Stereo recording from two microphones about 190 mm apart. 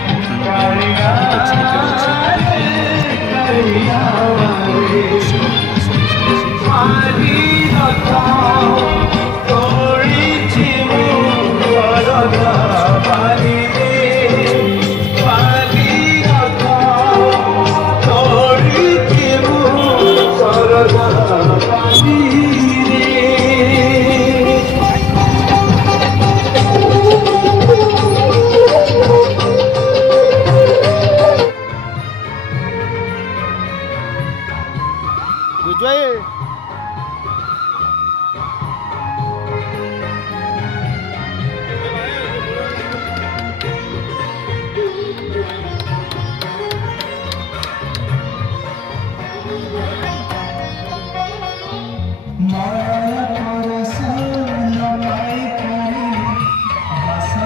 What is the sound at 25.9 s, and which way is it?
Music, 5° left (ahead or behind).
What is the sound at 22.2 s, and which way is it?
Music, centre (ahead or behind).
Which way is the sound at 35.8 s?
20° left (ahead or behind).